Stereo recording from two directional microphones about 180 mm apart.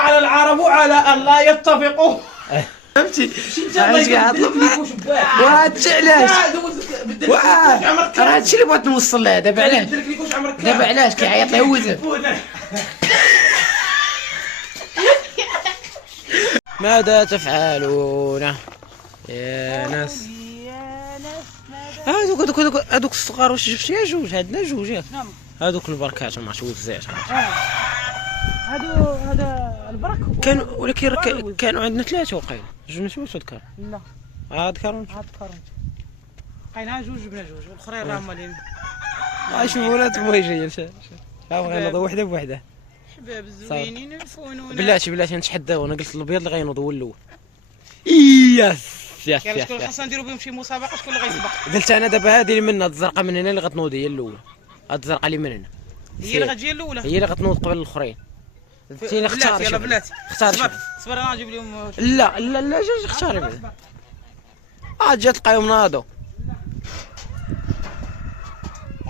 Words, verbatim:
على العرب على ان لا يتفقوا. فهمتي؟ علاش كيعطلب وهادشي علاش؟ راه هادشي اللي بغيت نوصل له. دابا علاش؟ دابا علاش كيعيط ليه وزن؟ ماذا تفعلون يا ناس؟ هادوك هادوك هادوك هادوك الصغار واش شفتي؟ يا جوج عندنا جوج ياك. هادوك البركات ما توزعش. هادو هذا البرك كانوا ولكن كانوا عندنا ثلاثه وقيل جوج ماشي واش تذكر. لا عاد كارون عاد كارون بقينا جوج جبنا جوج والاخرين راه مالين. شوفوا ولات بغي جايه ها بغا نوض وحده بوحده. حباب زوينين الفونون. بلاتي بلاتي نتحداو. انا قلت الابيض اللي غينوض هو الاول. ياس ياس ياس شكون خاصنا نديرو بهم شي مسابقه شكون اللي غيسبق. قلت انا دابا هذه اللي من هاد الزرقاء من هنا اللي غتنوض هي الاولى. هاد الزرقاء اللي من هنا هي اللي غتجي الاولى. هي اللي غتنوض قبل الاخرين. انت اللي اختار. يلا بلاتي اختار. صبر صبر انا نجيب لهم. لا لا لا جوج اختاري بعدا. اه جات تلقاهم ناضوا.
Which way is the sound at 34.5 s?
20° left (ahead or behind).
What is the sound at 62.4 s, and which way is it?
Speech, 70° left (ahead or behind).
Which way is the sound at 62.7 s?
55° left (ahead or behind).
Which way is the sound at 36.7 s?
40° right (ahead or behind).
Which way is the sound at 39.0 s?
85° left.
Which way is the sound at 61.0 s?
Centre (ahead or behind).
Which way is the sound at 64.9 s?
25° left (ahead or behind).